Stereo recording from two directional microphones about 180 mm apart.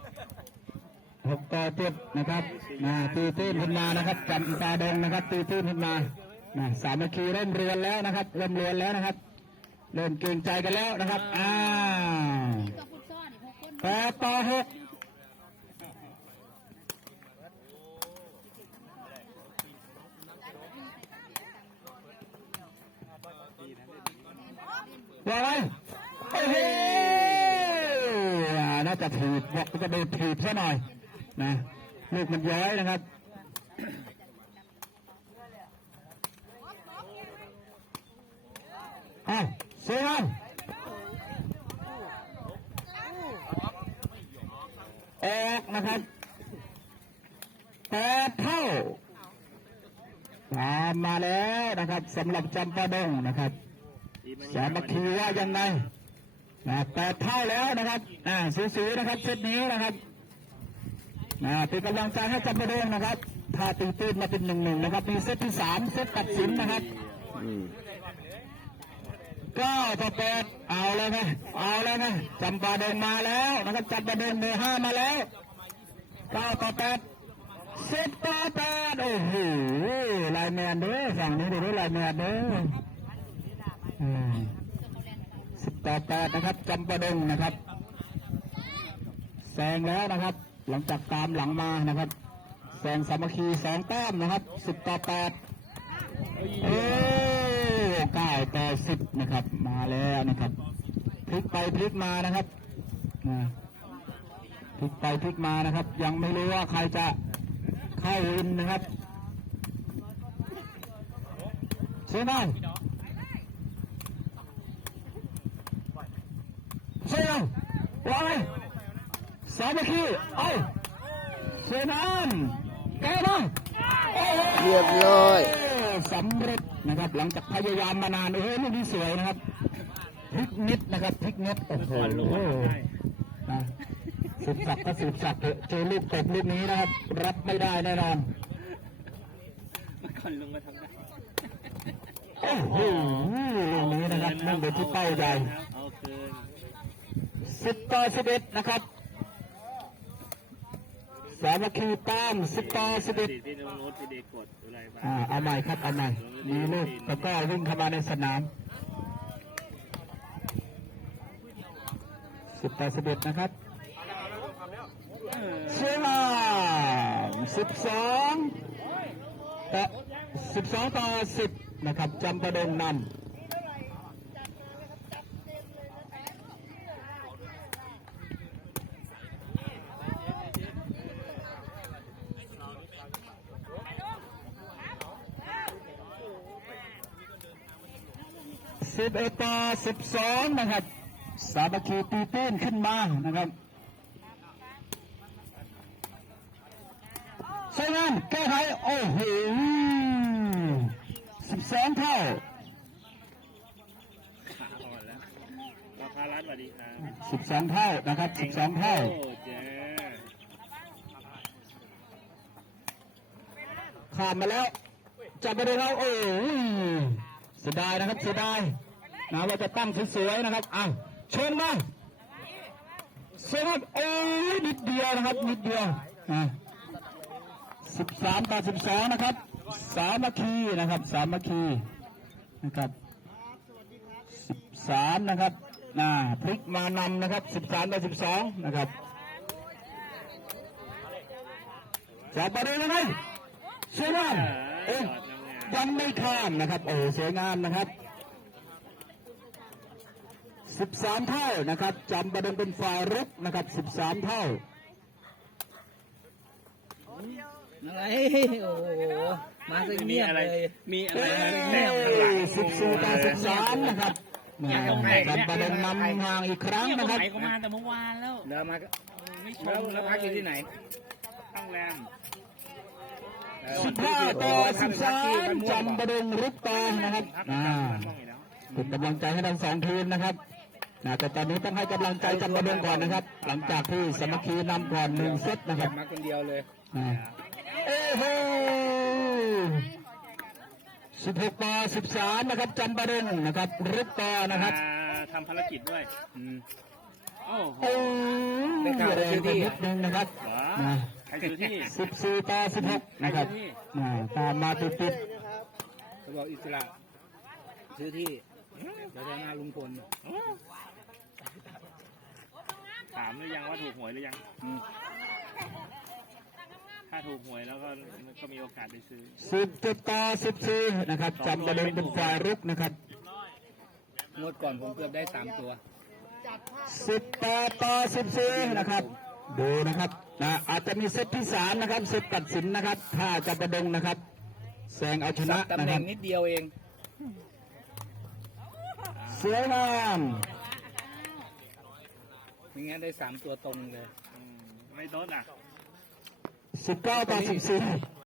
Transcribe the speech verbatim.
หกต่อเจ็ดนะครับมาตีตื้นขึ้นมานะครับจำตาแดงนะครับตีตื้นขึ้นมาสามัคคีเริ่มเรือนแล้วนะครับเริ่มเรือนแล้วนะครับเริ่มเก่งใจกันแล้วนะครับอ้าวแปดต่อหกว่าไงโอ้โหน่าจะถีบบอกจะโดนถีบซะหน่อยนะลูกมันย้อยนะครับอ้าวเสียงออกนะครับแปดเท่าตามมาแล้วนะครับสำหรับจำปาดงนะครับสามัคคีว่ายังไงนะแปดเท่าแล้วนะครับอ่าสูๆนะครับเซตนี้นะครับนะเป็นกำลังใจให้จำปาดงนะครับถ้าตีตื้นมาเป็นหนึ่งหนึ่งนะครับมีเซตที่สามเซตตัดสินนะครับเก้าต่อแปดเอาเลยนะเอาเลยนะจำปาดงมาแล้วนะครับจำปาดงเบอร์ห้ามาแล้วเก้าต่อแปดสิบต่อแปดโอ้โหลายแมนเด้อฝั่งนี้ดูด้วยลายแมนเด้อสิบต่อแปดนะครับจำปาดงนะครับแซงแล้วนะครับหลังจากตามหลังมานะครับแซงสามัคคีสองแต้มนะครับสิบต่อแปดเออเก้าต่อสิบนะครับมาแล้วนะครับพลิกไปพลิกมานะครับพลิกไปพลิกมานะครับยังไม่รู้ว่าใครจะเข้าวินนะครับเสียงดังเสียงดังว่าไงสามัคคีเอ้าเสียงดังแกบ้างเรียบร้อยสำเร็จนะครับหลังจากพยายามมานานโอ้โหลูกนี้สวยนะครับพลิกนิดนะครับพลิกนิดโอ้โหสืบสักก็สืบสักเจอลูกตบลูกนี้นะครับรับไม่ได้แน่นอนคนลงมาทำได้โอ้โหลูกนี้นะครับนั่งไปที่เป้าใหญ่สิบต่อสิบเอ็ดนะครับสามัคคีตามสิบต่อสิบเอ็ดอ่าเอาใหม่ครับเอาใหม่มีลูกแล้วก็วิ่งเข้ามาในสนามสิบต่อสิบเอ็ดนะครับเชียร์มาสิบสองต่อสิบสองต่อสิบนะครับจำปาดงนำสิบเอ็ดต่อสิบสองนะครับสามัคคีตีตื้นขึ้นมานะครับ เซเว่นแก้ไขโอ้โหสิบสองเท่าขาอ่อนแล้วราคาร้านสวัสดีครับสิบสองเท่านะครับสิบสองเท่าข้ามมาแล้วจับไปเลยเราโอ้ยเสียดายนะครับเสียดายนะเราจะตั้งสวยๆนะครับอ้าวชนมาเซเว่นโอ้ยนิดเดียวนะครับนิดเดียวอ่ะสิบสามต่อสิบสองนะครับสามัคคีนะครับสามัคคีนะครับสิบสามนะครับน่าพลิกมานำนะครับสิบสามต่อสิบสองนะครับจับไปเลยนะครับเซเว่นเอ้ยยังไม่ข้ามนะครับโอ้สวยงามนะครับสิบสามเท่านะครับจำประเด็นเป็นฝ่ายรุกนะครับสิบสามเท่าอะไรโอ้โหมาซะเงียบเลยมีอะไรแน่สิบสี่ต่อสิบสามนะครับจำประเด็นนำห่างอีกครั้งนะครับไปมาแต่เมื่อวานแล้วเดินมาแล้วแล้วพักอยู่ที่ไหนตั้งแรมสิบห้าต่อสิบสามจำประเด็นรุกต่อนะครับเป็นกำลังใจให้ทั้งสองทีมนะครับแต่ตอนนี้ต้องให้กำลังใจจำประเด็นก่อนนะครับหลังจากที่สามัคคีนำก่อนหนึ่งเซตนะครับมาคนเดียวเลยโอ้โหสิบหกต่อสิบสามนะครับจำประเด็นนะครับรุกต่อนะครับทำภารกิจด้วยโอ้โหได้ข่าวแรงไปนิดนึงนะครับสิบสี่ต่อสิบหกนะครับตามมาติดติดเขาบอกอิสระซื้อที่เดี๋ยวจะหน้าลุงพลถามหรือยังว่าถูกหวยหรือยังถ้าถูกหวยแล้วก็ก็มีโอกาสได้ซื้อสิบเจ็ดต่อสิบสี่นะครับจำประเด็นเป็นฝ่ายรุกนะครับงวดก่อนผมเกือบได้สามตัวสิบแปดต่อสิบสี่นะครับดูนะครับนะอาจจะมีเซตที่สามนะครับเซตตัดสินนะครับถ้าจะประดงนะครับแซงเอาชนะนะครับนิดเดียวเองสวยงามอย่างงี้ได้สามตัวตรงเลยไม่โดนอ่ะสิบเก้าต่อสิบสี่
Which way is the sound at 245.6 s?
10° left (ahead or behind).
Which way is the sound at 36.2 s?
15° right (ahead or behind).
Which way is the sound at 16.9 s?
15° right (ahead or behind).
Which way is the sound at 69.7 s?
10° left (ahead or behind).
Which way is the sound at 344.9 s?
65° right (ahead or behind).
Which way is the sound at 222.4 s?
10° left (ahead or behind).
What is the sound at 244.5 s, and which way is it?
Speech, 45° right (ahead or behind).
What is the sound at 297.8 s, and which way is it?
A man's voice, 10° left (ahead or behind).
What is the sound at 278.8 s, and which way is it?
A man's voice, 10° left (ahead or behind).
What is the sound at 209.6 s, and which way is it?
Chop, 55° right (ahead or behind).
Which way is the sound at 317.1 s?
75° right (ahead or behind).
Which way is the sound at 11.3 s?
10° left (ahead or behind).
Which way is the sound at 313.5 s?
75° right (ahead or behind).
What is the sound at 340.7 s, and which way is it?
Music, 40° left (ahead or behind).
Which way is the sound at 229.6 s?
10° right (ahead or behind).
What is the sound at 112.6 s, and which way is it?
Clip-clop, 10° right (ahead or behind).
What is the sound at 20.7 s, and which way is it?
Chop, 20° right (ahead or behind).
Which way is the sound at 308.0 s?
50° right (ahead or behind).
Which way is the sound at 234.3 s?
10° left (ahead or behind).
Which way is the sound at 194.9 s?
15° right (ahead or behind).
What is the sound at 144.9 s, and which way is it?
Speech, 10° left (ahead or behind).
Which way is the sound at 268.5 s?
50° right (ahead or behind).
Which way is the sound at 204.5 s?
70° right (ahead or behind).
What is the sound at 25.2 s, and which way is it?
Speech, 10° left (ahead or behind).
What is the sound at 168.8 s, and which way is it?
Music, 45° right (ahead or behind).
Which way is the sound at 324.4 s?
45° right (ahead or behind).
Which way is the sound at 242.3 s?
10° left (ahead or behind).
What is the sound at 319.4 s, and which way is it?
A man's voice, 10° left (ahead or behind).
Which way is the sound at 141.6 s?
75° right (ahead or behind).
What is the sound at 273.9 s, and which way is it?
Speech, 10° left (ahead or behind).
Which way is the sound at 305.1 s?
45° left (ahead or behind).